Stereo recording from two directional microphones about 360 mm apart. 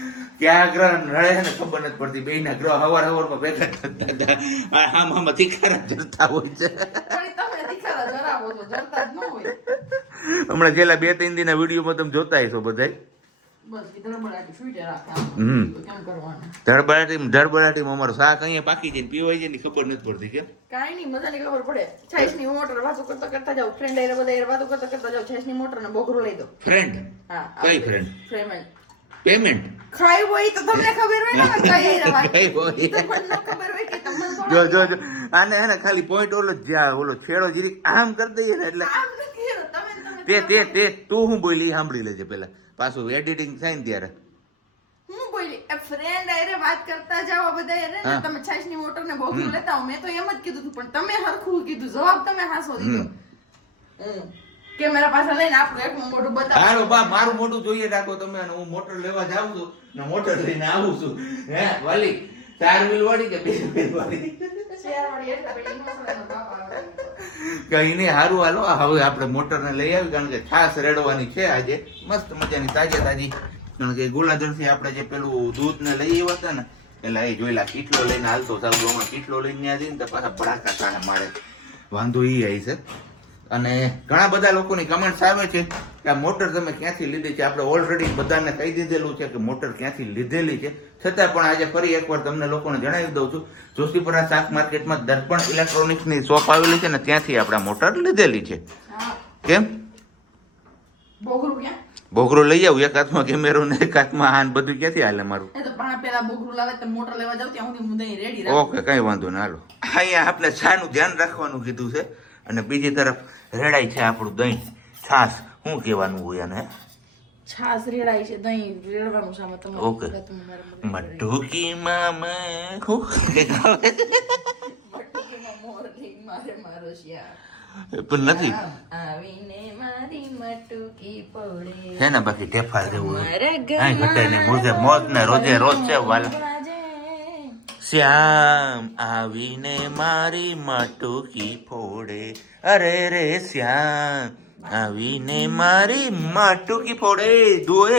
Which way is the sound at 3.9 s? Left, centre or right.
Centre.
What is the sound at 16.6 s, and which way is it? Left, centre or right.
Speech, centre.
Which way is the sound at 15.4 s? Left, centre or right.
Centre.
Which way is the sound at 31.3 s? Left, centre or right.
Centre.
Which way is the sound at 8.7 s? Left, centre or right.
Centre.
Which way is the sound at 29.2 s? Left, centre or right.
Right.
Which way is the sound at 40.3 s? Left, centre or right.
Centre.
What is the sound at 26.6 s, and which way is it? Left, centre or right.
A man's voice, right.